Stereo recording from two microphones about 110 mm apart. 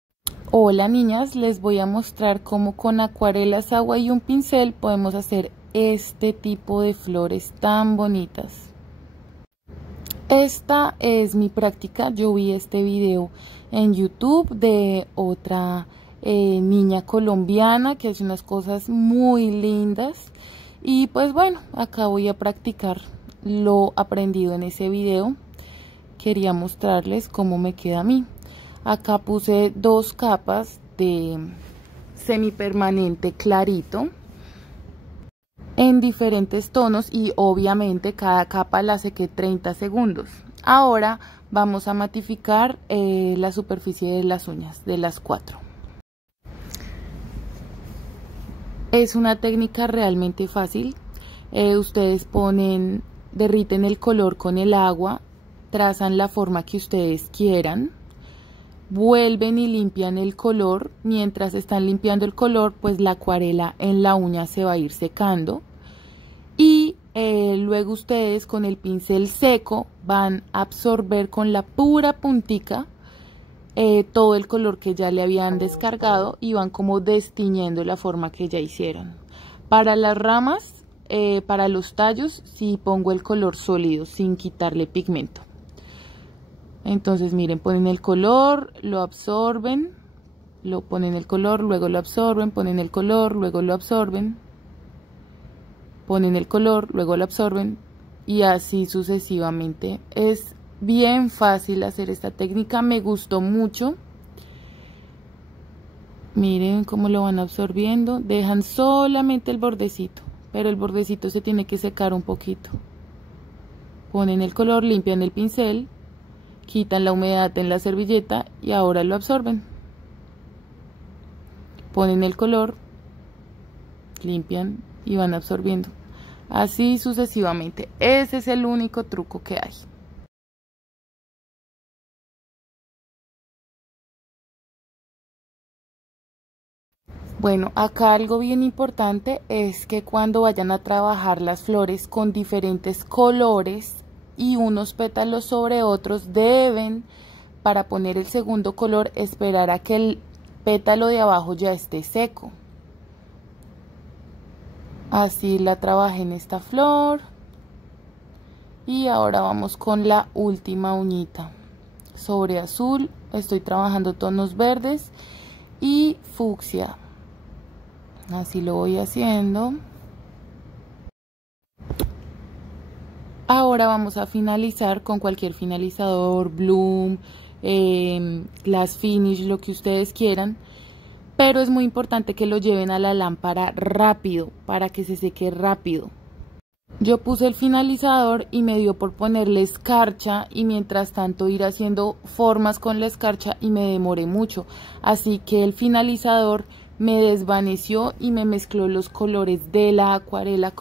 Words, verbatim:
Hola niñas, les voy a mostrar cómo con acuarelas, agua y un pincel podemos hacer este tipo de flores tan bonitas. Esta es mi práctica. Yo vi este video en YouTube de otra eh, niña colombiana que hace unas cosas muy lindas y pues bueno, acá voy a practicar lo aprendido en ese video. Quería mostrarles cómo me queda a mí. Acá puse dos capas de semipermanente clarito en diferentes tonos y obviamente cada capa la sequé treinta segundos. Ahora vamos a matificar eh, la superficie de las uñas, de las cuatro. Es una técnica realmente fácil. Eh, ustedes ponen, derriten el color con el agua, trazan la forma que ustedes quieran. Vuelven y limpian el color. Mientras están limpiando el color, pues la acuarela en la uña se va a ir secando. Y eh, luego ustedes con el pincel seco van a absorber con la pura puntica eh, todo el color que ya le habían descargado y van como destiñendo la forma que ya hicieron. Para las ramas, eh, para los tallos, sí pongo el color sólido sin quitarle pigmento. Entonces miren, ponen el color, lo absorben, lo ponen el color, luego lo absorben, ponen el color, luego lo absorben, ponen el color, luego lo absorben y así sucesivamente. Es bien fácil hacer esta técnica, me gustó mucho. Miren cómo lo van absorbiendo, dejan solamente el bordecito, pero el bordecito se tiene que secar un poquito. Ponen el color, limpian el pincel, quitan la humedad en la servilleta y ahora lo absorben. Ponen el color, limpian y van absorbiendo. Así sucesivamente. Ese es el único truco que hay. Bueno, acá algo bien importante es que cuando vayan a trabajar las flores con diferentes colores y unos pétalos sobre otros, deben, para poner el segundo color, esperar a que el pétalo de abajo ya esté seco. Así la trabajé en esta flor. Y ahora vamos con la última uñita. Sobre azul estoy trabajando tonos verdes y fucsia. Así lo voy haciendo. Ahora vamos a finalizar con cualquier finalizador, Bloom, eh, Glass Finish, lo que ustedes quieran. Pero es muy importante que lo lleven a la lámpara rápido, para que se seque rápido. Yo puse el finalizador y me dio por ponerle escarcha y mientras tanto ir haciendo formas con la escarcha y me demoré mucho. Así que el finalizador me desvaneció y me mezcló los colores de la acuarela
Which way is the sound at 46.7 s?
30° right (ahead or behind).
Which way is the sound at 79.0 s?
55° right (ahead or behind).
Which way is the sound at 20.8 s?
55° right (ahead or behind).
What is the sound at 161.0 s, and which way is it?
A woman's voice, 55° right (ahead or behind).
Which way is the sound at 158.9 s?
50° right (ahead or behind).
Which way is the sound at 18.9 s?
30° right (ahead or behind).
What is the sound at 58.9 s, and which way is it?
Speech, 50° right (ahead or behind).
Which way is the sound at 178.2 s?
45° right (ahead or behind).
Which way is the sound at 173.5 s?
50° right (ahead or behind).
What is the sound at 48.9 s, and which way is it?
Speech, 40° right (ahead or behind).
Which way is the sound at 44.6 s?
45° right (ahead or behind).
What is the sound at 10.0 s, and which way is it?
A woman's voice, 55° right (ahead or behind).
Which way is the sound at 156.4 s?
50° right (ahead or behind).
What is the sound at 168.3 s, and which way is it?
A woman's voice, 55° right (ahead or behind).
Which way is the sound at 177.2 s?
55° right (ahead or behind).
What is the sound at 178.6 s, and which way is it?
A woman's voice, 65° right (ahead or behind).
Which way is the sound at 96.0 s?
45° right (ahead or behind).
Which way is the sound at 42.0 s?
50° right (ahead or behind).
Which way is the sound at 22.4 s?
55° right (ahead or behind).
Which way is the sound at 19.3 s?
50° right (ahead or behind).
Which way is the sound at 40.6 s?
35° right (ahead or behind).